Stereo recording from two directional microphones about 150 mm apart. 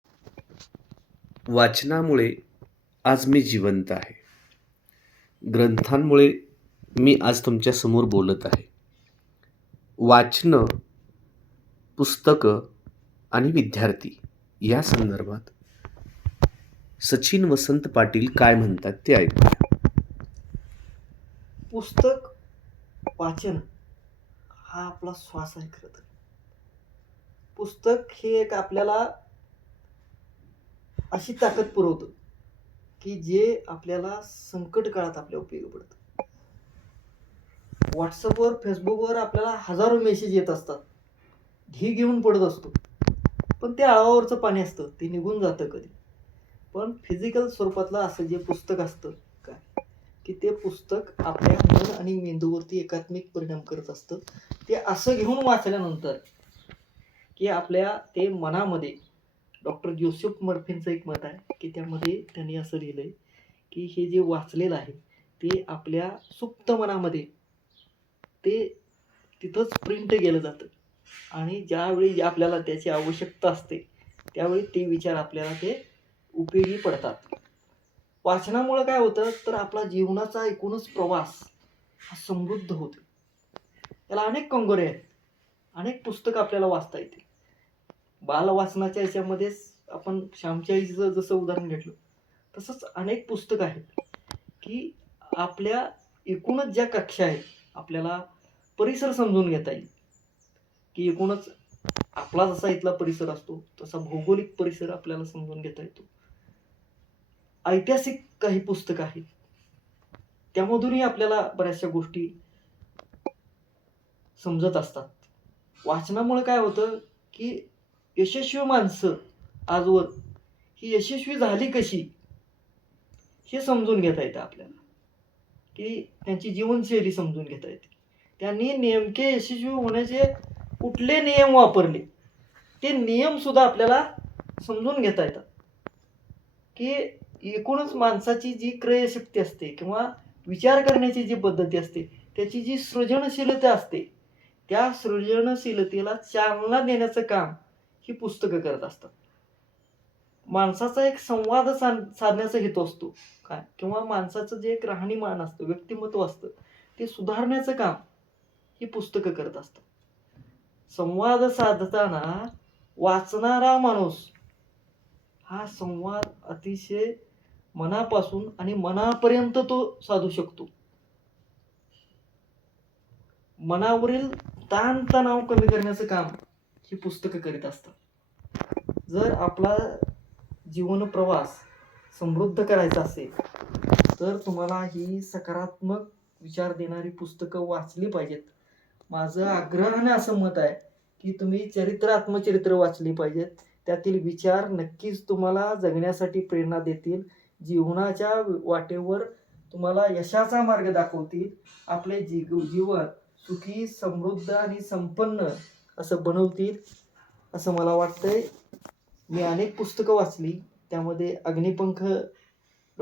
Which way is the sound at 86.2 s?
25° left (ahead or behind).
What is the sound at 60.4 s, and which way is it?
Speech, 15° left (ahead or behind).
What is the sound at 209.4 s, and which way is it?
Speech, 15° left (ahead or behind).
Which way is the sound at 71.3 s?
25° left (ahead or behind).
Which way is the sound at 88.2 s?
25° left (ahead or behind).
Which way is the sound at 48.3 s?
25° left (ahead or behind).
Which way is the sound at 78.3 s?
20° left (ahead or behind).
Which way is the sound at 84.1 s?
25° left (ahead or behind).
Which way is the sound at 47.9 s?
50° left (ahead or behind).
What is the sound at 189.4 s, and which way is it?
Speech, 75° right (ahead or behind).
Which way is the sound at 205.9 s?
20° left (ahead or behind).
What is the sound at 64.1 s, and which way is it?
Speech, 25° left (ahead or behind).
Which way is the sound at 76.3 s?
5° right (ahead or behind).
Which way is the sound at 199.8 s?
50° right (ahead or behind).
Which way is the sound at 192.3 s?
10° right (ahead or behind).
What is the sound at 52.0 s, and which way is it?
Speech, 25° left (ahead or behind).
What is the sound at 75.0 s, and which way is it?
Speech, 25° left (ahead or behind).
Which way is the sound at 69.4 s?
20° left (ahead or behind).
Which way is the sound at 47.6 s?
35° left (ahead or behind).